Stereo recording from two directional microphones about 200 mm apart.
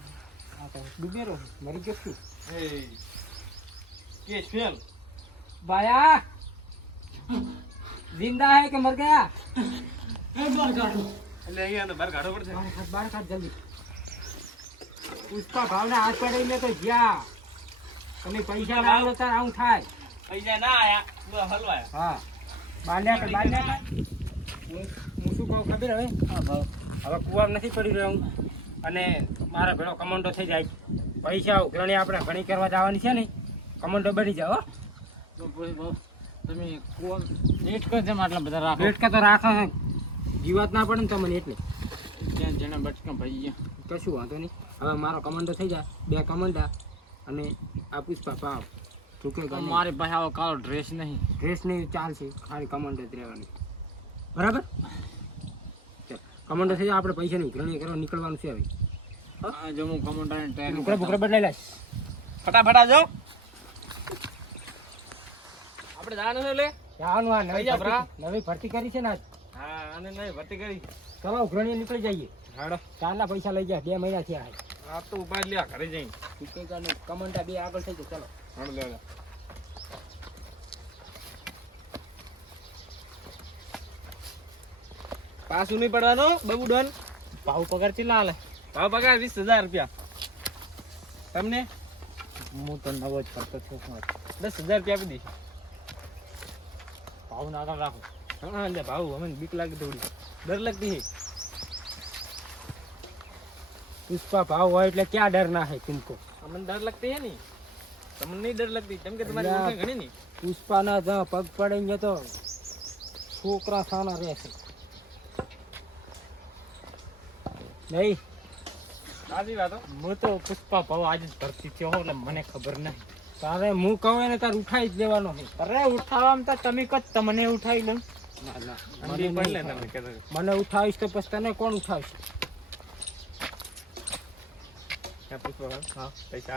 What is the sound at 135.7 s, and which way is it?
Speech, 10° right (ahead or behind).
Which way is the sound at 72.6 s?
5° left (ahead or behind).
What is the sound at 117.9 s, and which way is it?
Speech, 10° right (ahead or behind).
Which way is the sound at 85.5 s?
15° right (ahead or behind).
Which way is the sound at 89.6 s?
20° right (ahead or behind).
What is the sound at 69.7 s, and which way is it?
Speech, 5° right (ahead or behind).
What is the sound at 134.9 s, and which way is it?
Bird, centre (ahead or behind).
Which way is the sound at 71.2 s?
15° right (ahead or behind).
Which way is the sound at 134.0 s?
50° right (ahead or behind).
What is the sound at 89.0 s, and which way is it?
Speech, 10° right (ahead or behind).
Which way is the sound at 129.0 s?
Centre (ahead or behind).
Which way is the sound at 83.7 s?
Centre (ahead or behind).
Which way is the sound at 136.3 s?
5° left (ahead or behind).